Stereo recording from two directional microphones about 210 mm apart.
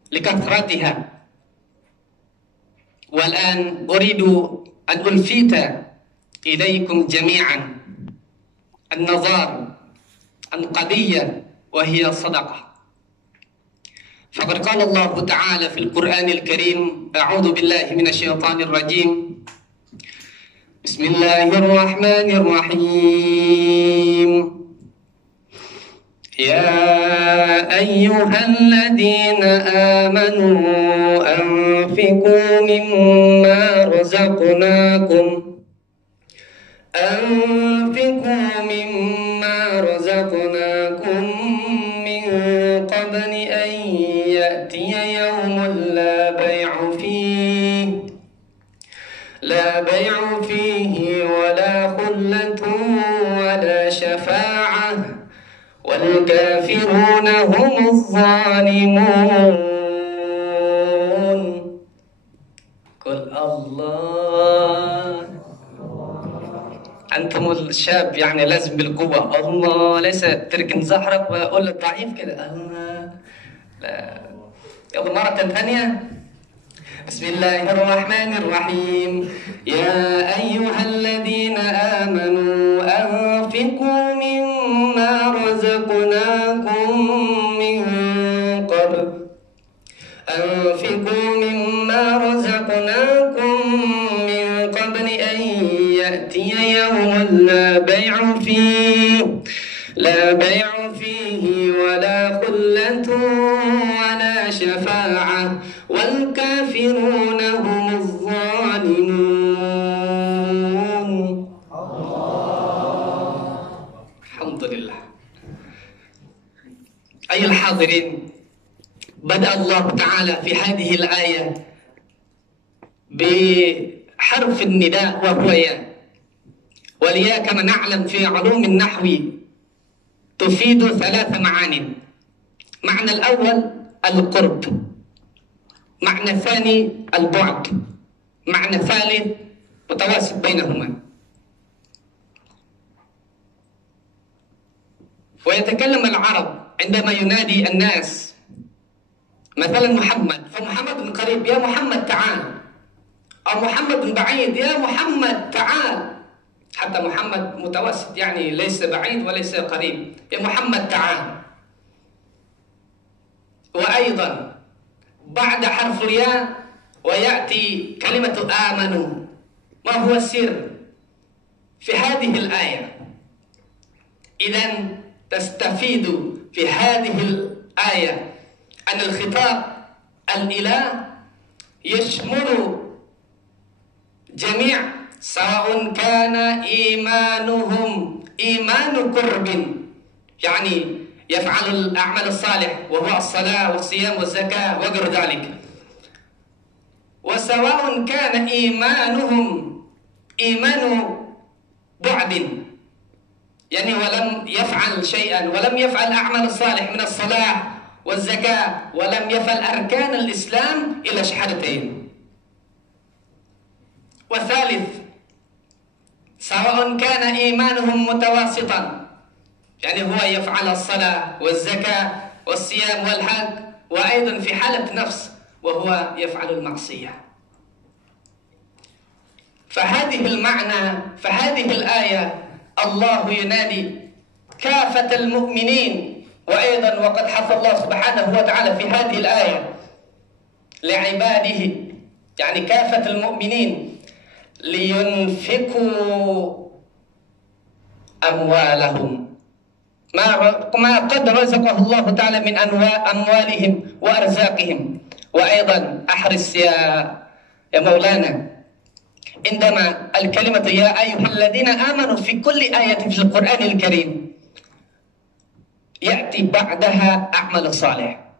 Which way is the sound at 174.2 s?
50° left (ahead or behind).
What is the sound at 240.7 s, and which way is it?
A man's voice, 50° left (ahead or behind).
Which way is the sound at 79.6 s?
50° left (ahead or behind).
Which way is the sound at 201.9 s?
50° left (ahead or behind).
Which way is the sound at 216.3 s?
50° left (ahead or behind).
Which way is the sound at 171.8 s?
50° left (ahead or behind).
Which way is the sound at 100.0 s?
50° left (ahead or behind).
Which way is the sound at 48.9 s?
50° left (ahead or behind).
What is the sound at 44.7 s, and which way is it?
Mantra, 50° left (ahead or behind).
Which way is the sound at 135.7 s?
50° left (ahead or behind).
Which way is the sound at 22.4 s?
50° left (ahead or behind).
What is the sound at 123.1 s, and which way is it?
A man's voice, 50° left (ahead or behind).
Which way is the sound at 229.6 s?
50° left (ahead or behind).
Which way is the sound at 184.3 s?
50° left (ahead or behind).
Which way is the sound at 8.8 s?
50° left (ahead or behind).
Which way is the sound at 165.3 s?
50° left (ahead or behind).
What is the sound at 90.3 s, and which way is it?
Mantra, 50° left (ahead or behind).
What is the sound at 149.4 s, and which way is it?
A man's voice, 50° left (ahead or behind).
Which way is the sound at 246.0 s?
50° left (ahead or behind).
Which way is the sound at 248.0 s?
50° left (ahead or behind).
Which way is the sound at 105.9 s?
50° left (ahead or behind).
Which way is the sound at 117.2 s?
50° left (ahead or behind).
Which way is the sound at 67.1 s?
50° left (ahead or behind).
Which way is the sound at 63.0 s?
50° left (ahead or behind).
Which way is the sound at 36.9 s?
50° left (ahead or behind).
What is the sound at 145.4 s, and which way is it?
A man's voice, 50° left (ahead or behind).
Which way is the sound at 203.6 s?
50° left (ahead or behind).